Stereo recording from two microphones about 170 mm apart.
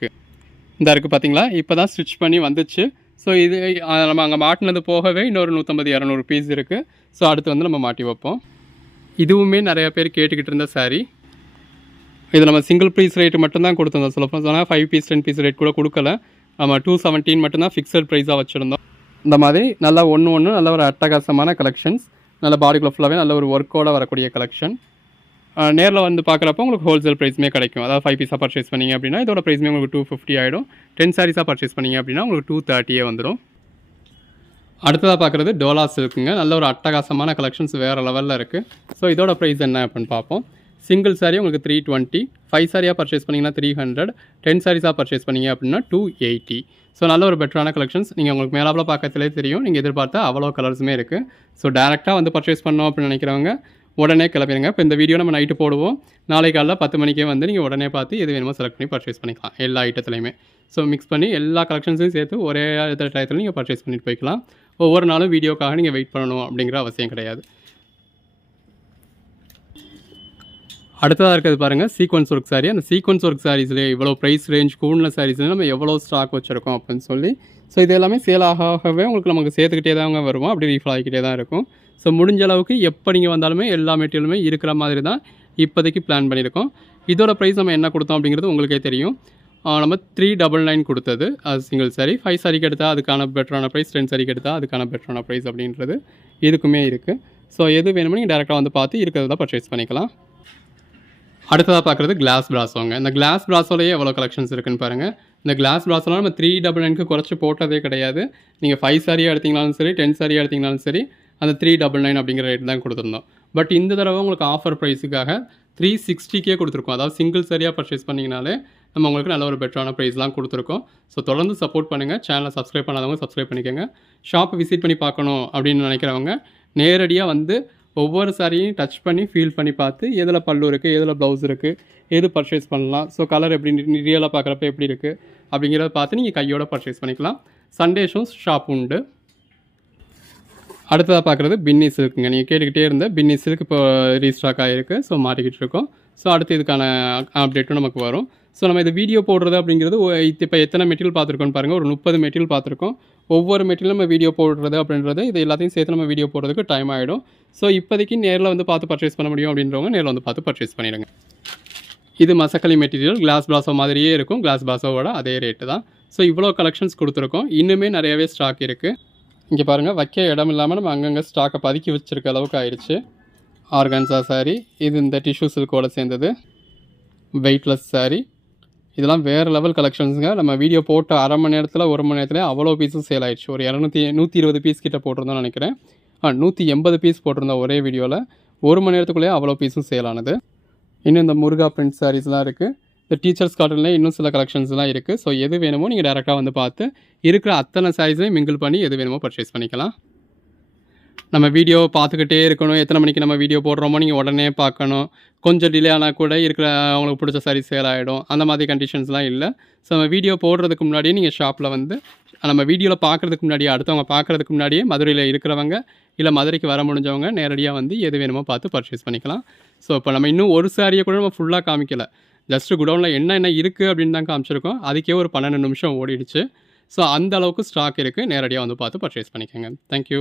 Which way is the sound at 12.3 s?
5° right (ahead or behind).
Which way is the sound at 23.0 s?
20° right (ahead or behind).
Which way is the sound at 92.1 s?
Centre (ahead or behind).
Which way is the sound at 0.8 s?
5° right (ahead or behind).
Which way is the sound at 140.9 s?
10° right (ahead or behind).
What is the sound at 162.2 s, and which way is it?
Speech, centre (ahead or behind).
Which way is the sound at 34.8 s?
Centre (ahead or behind).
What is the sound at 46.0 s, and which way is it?
Speech, centre (ahead or behind).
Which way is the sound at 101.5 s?
Centre (ahead or behind).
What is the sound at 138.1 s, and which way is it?
Speech, centre (ahead or behind).